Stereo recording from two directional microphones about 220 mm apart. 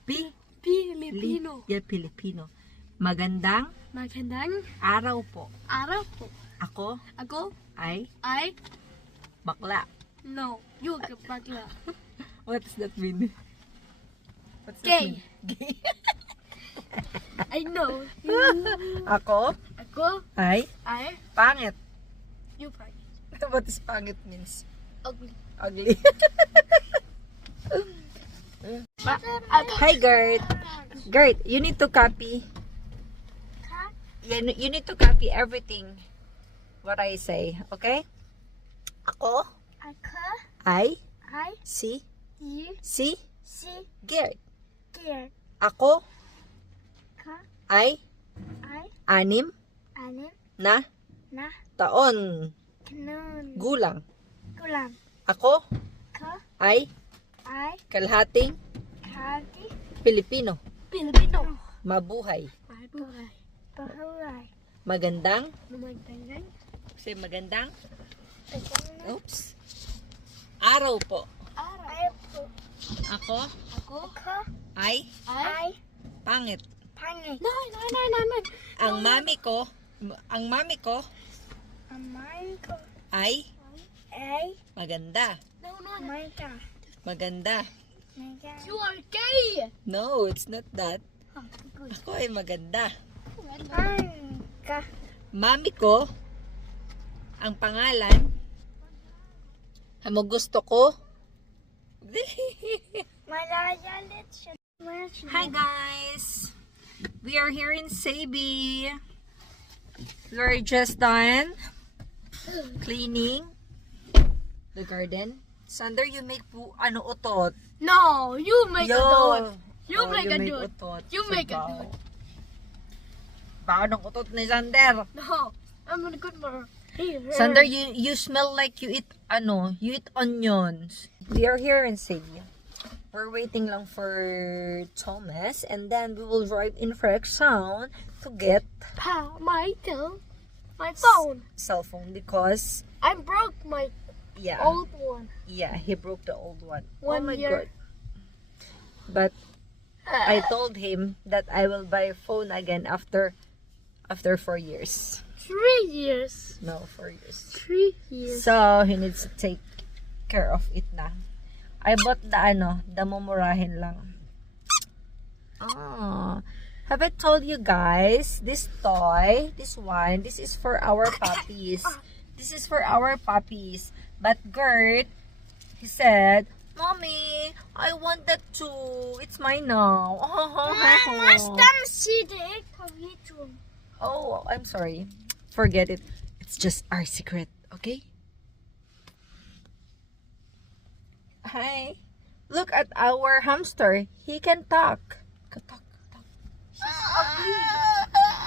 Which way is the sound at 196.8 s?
15° right (ahead or behind).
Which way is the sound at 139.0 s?
5° left (ahead or behind).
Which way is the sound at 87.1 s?
30° right (ahead or behind).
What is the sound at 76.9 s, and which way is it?
A woman's voice, 5° left (ahead or behind).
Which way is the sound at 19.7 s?
5° left (ahead or behind).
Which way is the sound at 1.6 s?
10° right (ahead or behind).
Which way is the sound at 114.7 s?
15° right (ahead or behind).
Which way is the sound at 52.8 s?
10° left (ahead or behind).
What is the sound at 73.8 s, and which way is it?
Speech, 10° left (ahead or behind).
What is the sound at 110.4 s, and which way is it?
A woman's voice, centre (ahead or behind).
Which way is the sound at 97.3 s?
35° right (ahead or behind).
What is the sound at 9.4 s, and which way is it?
Speech, 10° right (ahead or behind).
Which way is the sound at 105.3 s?
10° right (ahead or behind).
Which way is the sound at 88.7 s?
10° right (ahead or behind).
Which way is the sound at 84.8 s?
30° right (ahead or behind).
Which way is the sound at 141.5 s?
15° right (ahead or behind).